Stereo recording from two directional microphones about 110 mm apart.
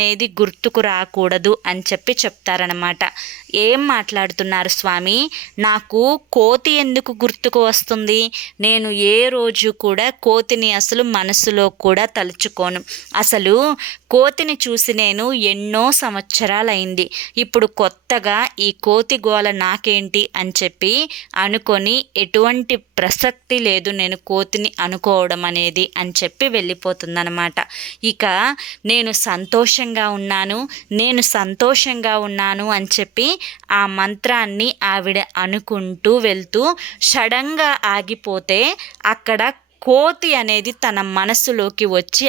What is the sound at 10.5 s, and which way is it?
Speech, 35° right (ahead or behind).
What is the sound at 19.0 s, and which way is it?
Speech, 25° right (ahead or behind).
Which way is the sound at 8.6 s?
20° left (ahead or behind).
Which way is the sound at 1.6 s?
5° right (ahead or behind).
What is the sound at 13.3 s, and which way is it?
Speech, 35° right (ahead or behind).